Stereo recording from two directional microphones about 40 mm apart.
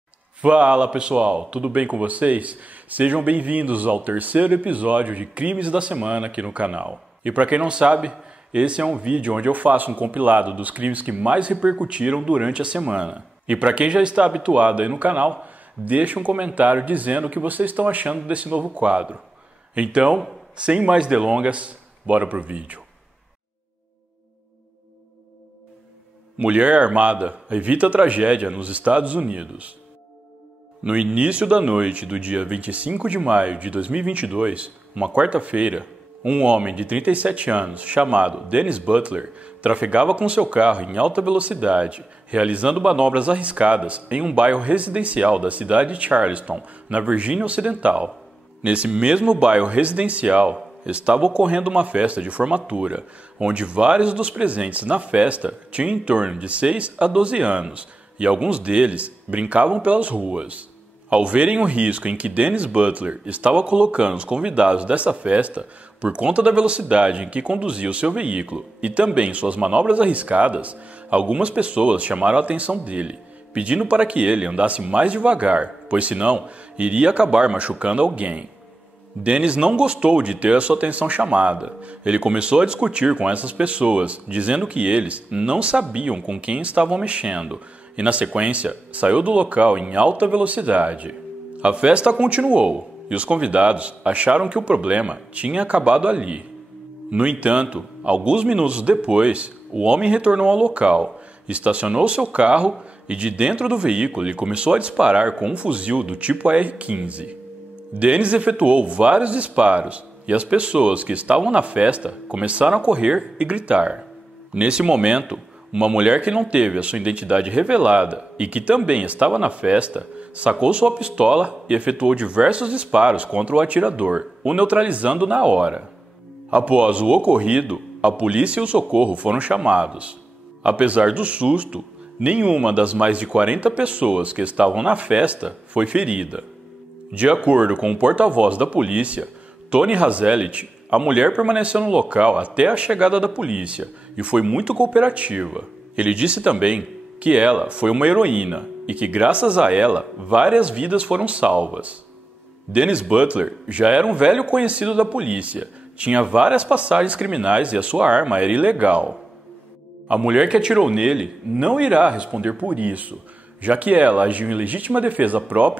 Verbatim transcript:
Fala pessoal, tudo bem com vocês? Sejam bem-vindos ao terceiro episódio de Crimes da Semana aqui no canal. E para quem não sabe, esse é um vídeo onde eu faço um compilado dos crimes que mais repercutiram durante a semana. E para quem já está habituado aí no canal, deixa um comentário dizendo o que vocês estão achando desse novo quadro. Então, sem mais delongas, bora pro vídeo. Mulher armada evita tragédia nos Estados Unidos. No início da noite do dia vinte e cinco de maio de dois mil e vinte e dois, uma quarta-feira, um homem de trinta e sete anos, chamado Dennis Butler, trafegava com seu carro em alta velocidade, realizando manobras arriscadas em um bairro residencial da cidade de Charleston, na Virgínia Ocidental. Nesse mesmo bairro residencial, estava ocorrendo uma festa de formatura, onde vários dos presentes na festa tinham em torno de seis a doze anos, e alguns deles brincavam pelas ruas. Ao verem o risco em que Dennis Butler estava colocando os convidados dessa festa, por conta da velocidade em que conduzia o seu veículo e também suas manobras arriscadas, algumas pessoas chamaram a atenção dele, pedindo para que ele andasse mais devagar, pois senão iria acabar machucando alguém. Dennis não gostou de ter a sua atenção chamada. Ele começou a discutir com essas pessoas, dizendo que eles não sabiam com quem estavam mexendo, e na sequência saiu do local em alta velocidade. A festa continuou e os convidados acharam que o problema tinha acabado ali. No entanto, alguns minutos depois, o homem retornou ao local, estacionou seu carro e de dentro do veículo ele começou a disparar com um fuzil do tipo A R quinze. Dennis efetuou vários disparos e as pessoas que estavam na festa começaram a correr e gritar. Nesse momento, uma mulher que não teve a sua identidade revelada e que também estava na festa, sacou sua pistola e efetuou diversos disparos contra o atirador, o neutralizando na hora. Após o ocorrido, a polícia e o socorro foram chamados. Apesar do susto, nenhuma das mais de quarenta pessoas que estavam na festa foi ferida. De acordo com o porta-voz da polícia, Tony Hazelit, a mulher permaneceu no local até a chegada da polícia e foi muito cooperativa. Ele disse também que ela foi uma heroína e que graças a ela várias vidas foram salvas. Dennis Butler já era um velho conhecido da polícia, tinha várias passagens criminais e a sua arma era ilegal. A mulher que atirou nele não irá responder por isso, já que ela agiu em legítima defesa própria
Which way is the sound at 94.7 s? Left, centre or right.
Right.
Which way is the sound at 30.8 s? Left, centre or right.
Right.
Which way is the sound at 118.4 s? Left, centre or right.
Right.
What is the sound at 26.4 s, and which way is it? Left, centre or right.
Speech, right.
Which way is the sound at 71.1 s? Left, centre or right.
Right.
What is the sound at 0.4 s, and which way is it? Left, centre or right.
A man's voice, right.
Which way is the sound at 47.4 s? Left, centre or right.
Right.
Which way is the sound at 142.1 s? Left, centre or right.
Right.